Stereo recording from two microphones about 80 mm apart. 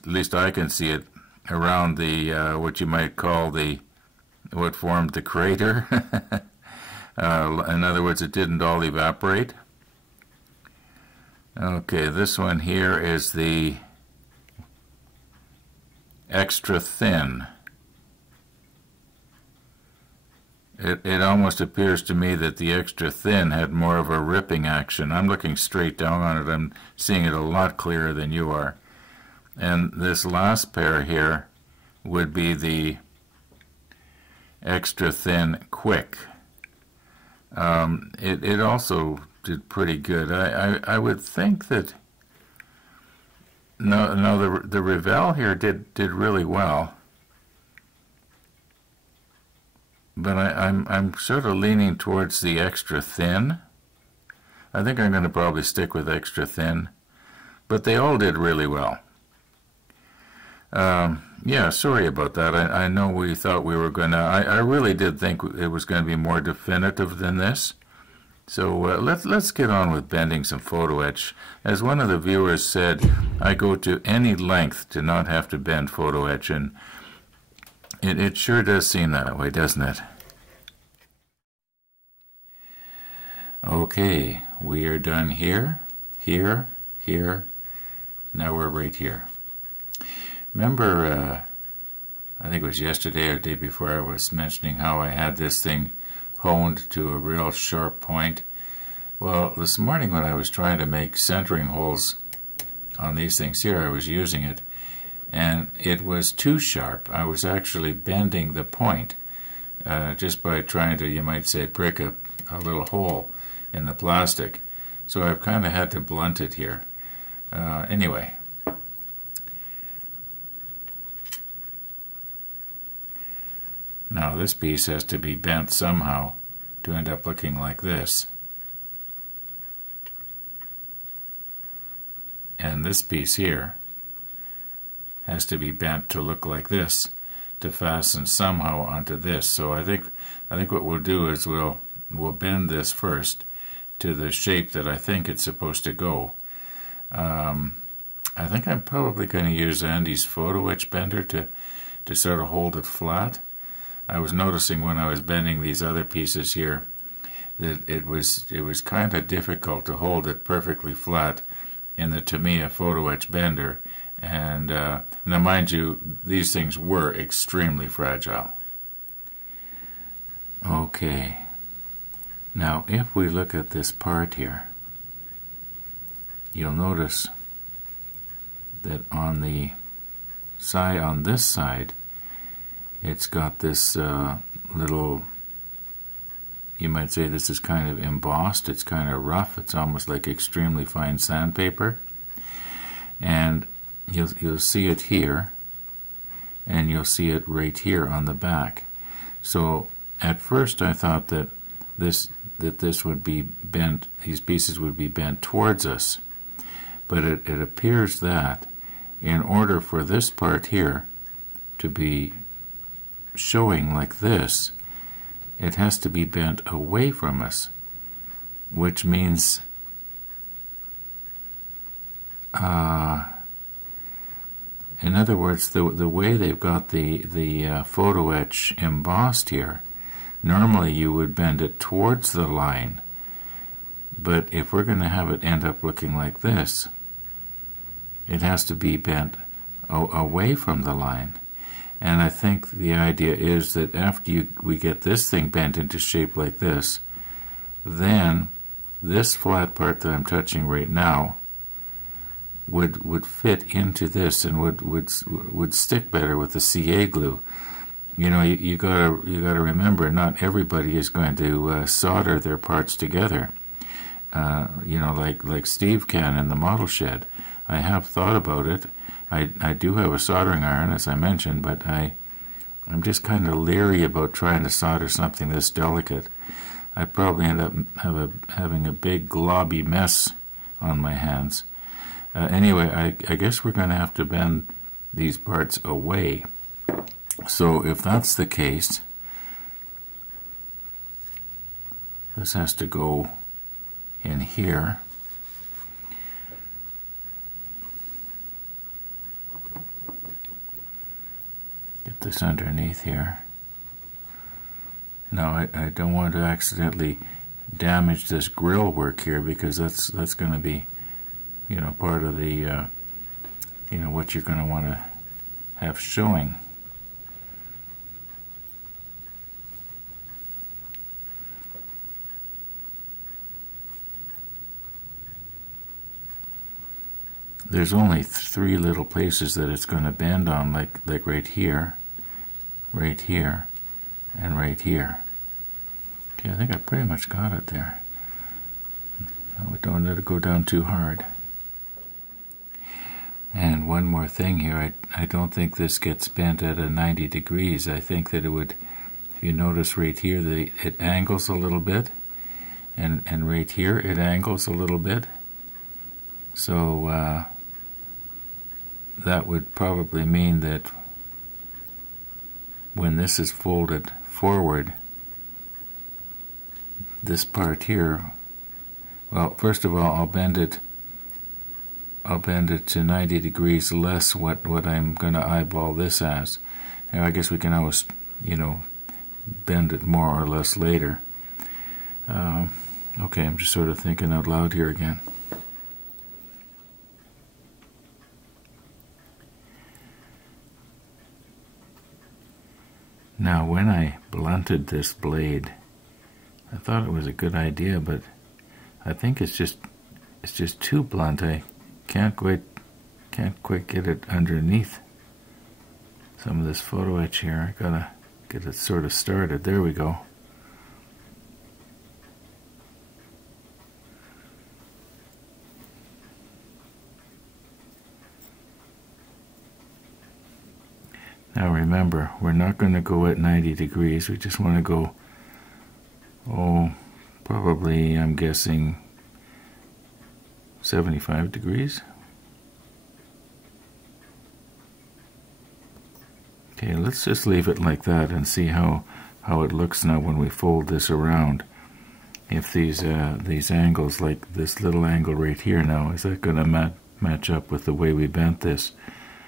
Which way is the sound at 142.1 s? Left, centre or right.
Right.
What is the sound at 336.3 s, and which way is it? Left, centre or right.
Speech, right.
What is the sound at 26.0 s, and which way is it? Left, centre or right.
Speech, right.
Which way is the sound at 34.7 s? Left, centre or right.
Centre.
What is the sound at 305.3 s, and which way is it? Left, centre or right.
Speech, right.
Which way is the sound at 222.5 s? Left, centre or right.
Right.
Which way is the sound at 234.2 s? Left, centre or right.
Right.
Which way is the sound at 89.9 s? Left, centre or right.
Right.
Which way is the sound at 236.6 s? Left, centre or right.
Right.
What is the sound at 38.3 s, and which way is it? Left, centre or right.
Speech, centre.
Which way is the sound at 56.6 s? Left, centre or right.
Right.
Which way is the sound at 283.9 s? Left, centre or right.
Right.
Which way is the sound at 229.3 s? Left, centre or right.
Right.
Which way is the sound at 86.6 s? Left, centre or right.
Right.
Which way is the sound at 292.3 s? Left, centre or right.
Right.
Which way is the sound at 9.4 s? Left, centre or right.
Centre.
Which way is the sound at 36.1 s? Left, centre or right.
Centre.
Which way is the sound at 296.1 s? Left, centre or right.
Right.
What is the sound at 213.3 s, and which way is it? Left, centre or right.
Speech, right.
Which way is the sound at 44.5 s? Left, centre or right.
Centre.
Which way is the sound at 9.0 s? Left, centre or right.
Centre.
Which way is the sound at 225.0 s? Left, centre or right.
Right.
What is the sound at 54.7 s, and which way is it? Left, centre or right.
Speech, centre.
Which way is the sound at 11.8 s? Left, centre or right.
Centre.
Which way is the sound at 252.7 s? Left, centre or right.
Right.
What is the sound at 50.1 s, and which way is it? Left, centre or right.
Speech, right.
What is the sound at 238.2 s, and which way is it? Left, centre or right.
Speech, right.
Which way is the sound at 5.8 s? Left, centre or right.
Centre.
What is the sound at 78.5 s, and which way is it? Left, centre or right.
Speech, centre.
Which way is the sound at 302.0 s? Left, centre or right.
Right.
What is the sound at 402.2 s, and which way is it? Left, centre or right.
Speech, right.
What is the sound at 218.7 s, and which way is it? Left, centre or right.
Speech, right.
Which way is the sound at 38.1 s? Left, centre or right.
Right.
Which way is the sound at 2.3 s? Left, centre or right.
Centre.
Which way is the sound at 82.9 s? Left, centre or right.
Right.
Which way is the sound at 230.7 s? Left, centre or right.
Right.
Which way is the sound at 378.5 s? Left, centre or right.
Right.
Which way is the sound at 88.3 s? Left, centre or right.
Right.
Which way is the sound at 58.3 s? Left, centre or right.
Centre.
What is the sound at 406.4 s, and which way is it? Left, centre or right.
Speech, right.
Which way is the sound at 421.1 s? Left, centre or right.
Right.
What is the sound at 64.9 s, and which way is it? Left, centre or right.
Speech, centre.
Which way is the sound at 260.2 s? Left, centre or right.
Right.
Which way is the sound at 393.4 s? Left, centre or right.
Right.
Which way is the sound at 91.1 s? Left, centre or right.
Right.